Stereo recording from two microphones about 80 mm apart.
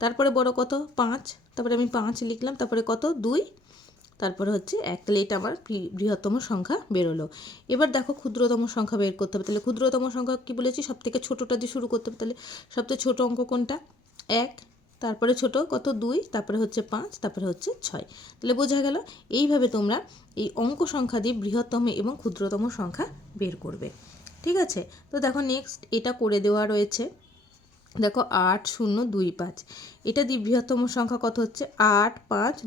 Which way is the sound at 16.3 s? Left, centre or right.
Left.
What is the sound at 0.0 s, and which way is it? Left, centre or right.
Speech, left.